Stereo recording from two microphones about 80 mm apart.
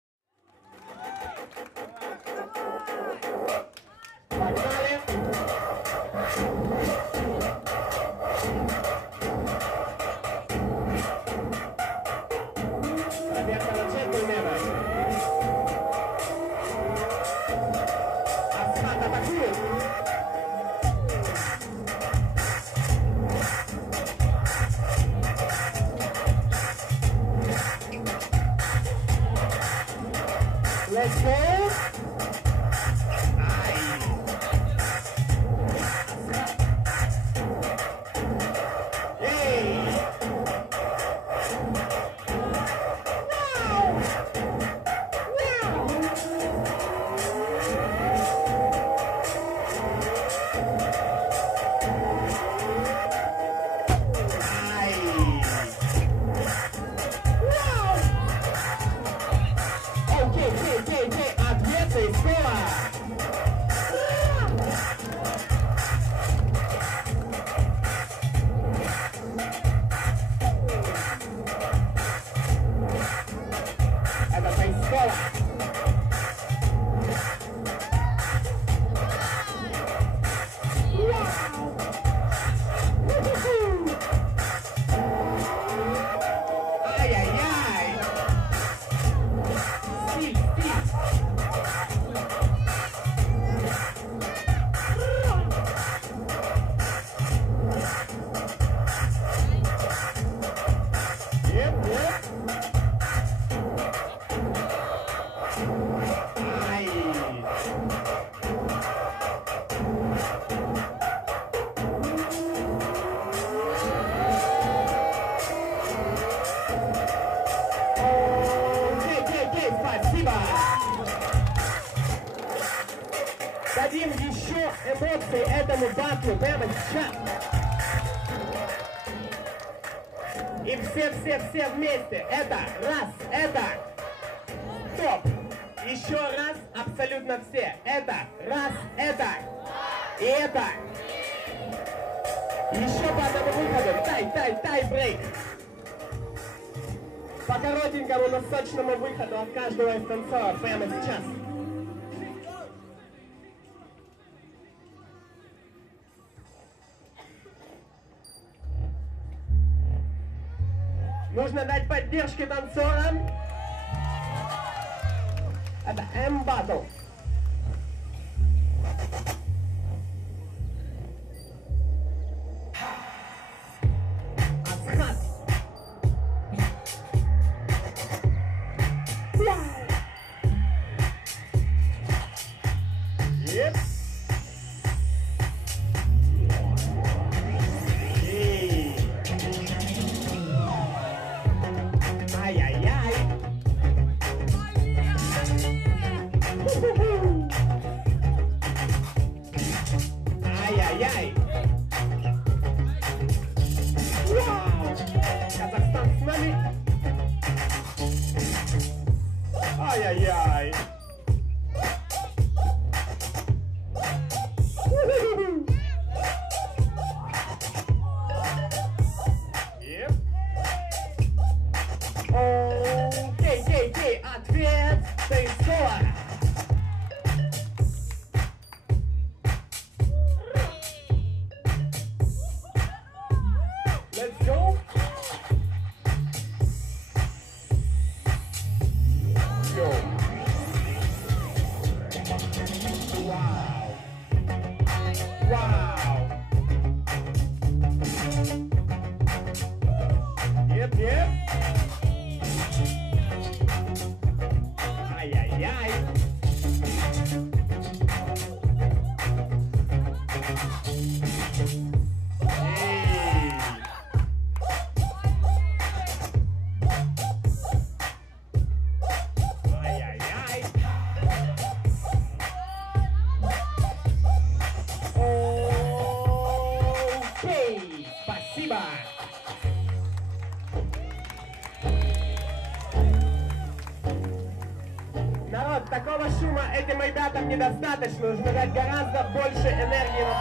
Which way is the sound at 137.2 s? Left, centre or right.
Right.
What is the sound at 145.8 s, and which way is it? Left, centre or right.
Music, right.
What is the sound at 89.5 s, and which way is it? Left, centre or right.
Music, right.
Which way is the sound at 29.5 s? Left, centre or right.
Right.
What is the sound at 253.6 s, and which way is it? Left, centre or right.
Music, right.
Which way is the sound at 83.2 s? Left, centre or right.
Right.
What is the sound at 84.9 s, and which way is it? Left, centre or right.
Music, right.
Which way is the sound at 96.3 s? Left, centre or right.
Right.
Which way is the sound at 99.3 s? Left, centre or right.
Right.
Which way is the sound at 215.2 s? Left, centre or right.
Right.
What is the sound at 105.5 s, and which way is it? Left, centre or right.
Music, right.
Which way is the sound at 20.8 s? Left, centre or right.
Right.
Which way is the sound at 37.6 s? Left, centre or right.
Right.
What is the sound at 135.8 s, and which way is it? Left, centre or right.
Music, right.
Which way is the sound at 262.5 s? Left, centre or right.
Right.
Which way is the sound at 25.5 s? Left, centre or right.
Right.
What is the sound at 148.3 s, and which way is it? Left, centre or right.
Speech, right.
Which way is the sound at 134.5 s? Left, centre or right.
Left.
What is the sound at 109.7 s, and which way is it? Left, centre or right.
Music, right.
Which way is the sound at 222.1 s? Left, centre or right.
Right.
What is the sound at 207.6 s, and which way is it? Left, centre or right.
Music, right.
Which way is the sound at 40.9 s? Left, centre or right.
Right.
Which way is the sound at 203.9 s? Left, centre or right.
Right.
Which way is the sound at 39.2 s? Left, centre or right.
Right.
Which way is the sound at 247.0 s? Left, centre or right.
Right.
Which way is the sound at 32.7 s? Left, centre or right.
Right.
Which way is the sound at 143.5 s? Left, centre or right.
Right.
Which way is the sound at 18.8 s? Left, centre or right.
Right.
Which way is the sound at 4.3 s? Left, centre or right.
Right.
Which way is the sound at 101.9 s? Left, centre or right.
Right.